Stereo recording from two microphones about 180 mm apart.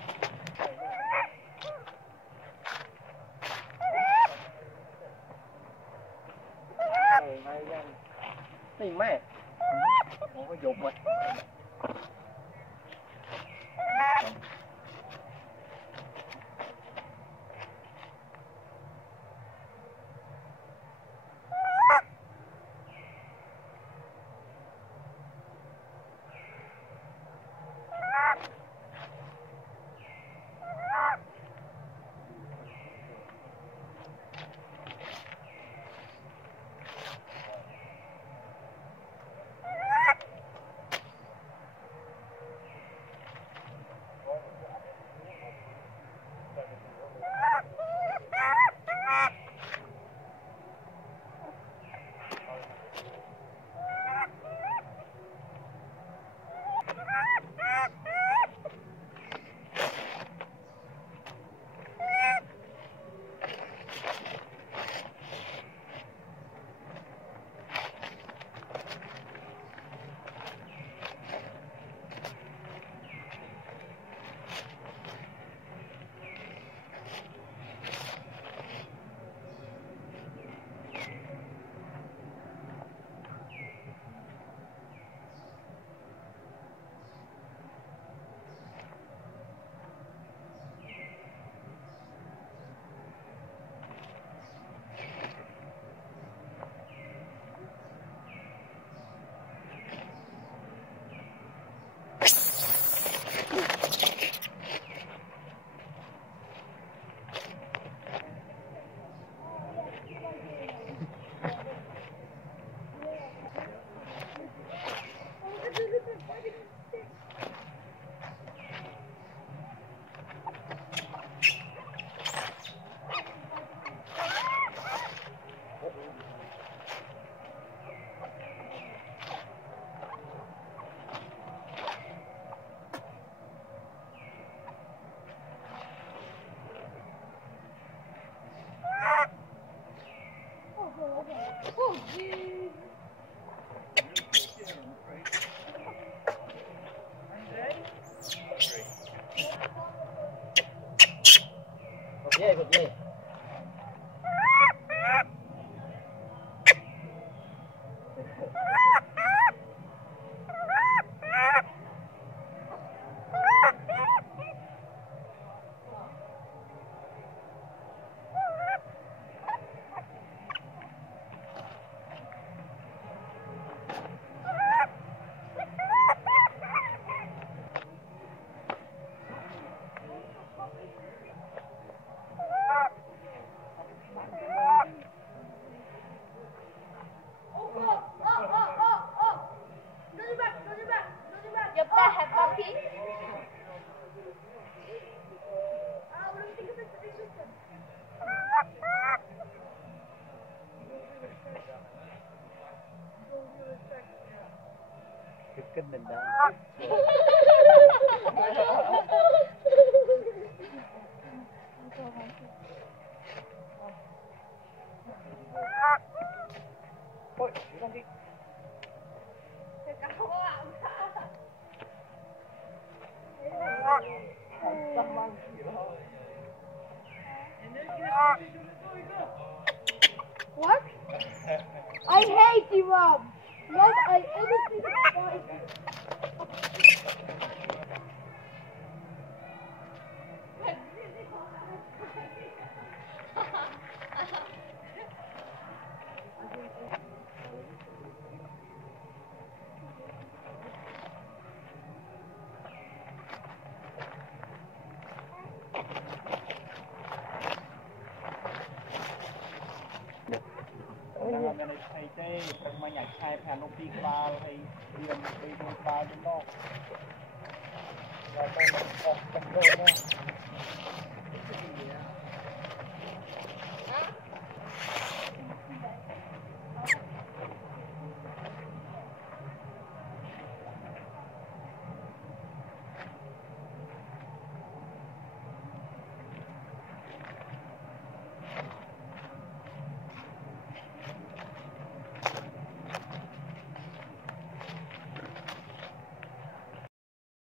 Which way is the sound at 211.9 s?
55° left (ahead or behind).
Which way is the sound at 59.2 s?
5° left (ahead or behind).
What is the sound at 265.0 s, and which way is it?
Speech, 5° left (ahead or behind).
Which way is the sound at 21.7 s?
10° left (ahead or behind).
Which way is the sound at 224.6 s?
45° left (ahead or behind).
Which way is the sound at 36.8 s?
Centre (ahead or behind).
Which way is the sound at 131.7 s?
5° right (ahead or behind).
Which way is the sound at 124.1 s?
10° right (ahead or behind).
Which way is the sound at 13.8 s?
5° left (ahead or behind).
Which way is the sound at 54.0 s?
40° left (ahead or behind).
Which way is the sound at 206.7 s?
55° left (ahead or behind).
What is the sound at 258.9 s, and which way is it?
Boat, 40° left (ahead or behind).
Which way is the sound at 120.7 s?
5° right (ahead or behind).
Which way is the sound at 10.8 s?
10° left (ahead or behind).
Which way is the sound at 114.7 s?
5° left (ahead or behind).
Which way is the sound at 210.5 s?
55° left (ahead or behind).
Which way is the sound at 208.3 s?
30° left (ahead or behind).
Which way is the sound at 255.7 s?
35° right (ahead or behind).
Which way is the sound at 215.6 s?
10° left (ahead or behind).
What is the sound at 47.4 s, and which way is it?
Dog, 5° left (ahead or behind).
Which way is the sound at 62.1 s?
10° right (ahead or behind).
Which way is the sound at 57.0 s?
Centre (ahead or behind).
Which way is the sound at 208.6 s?
45° left (ahead or behind).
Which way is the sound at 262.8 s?
30° left (ahead or behind).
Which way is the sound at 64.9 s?
45° left (ahead or behind).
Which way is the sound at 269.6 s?
10° right (ahead or behind).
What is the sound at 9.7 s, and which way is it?
Dog, centre (ahead or behind).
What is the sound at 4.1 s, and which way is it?
Gasp, 10° right (ahead or behind).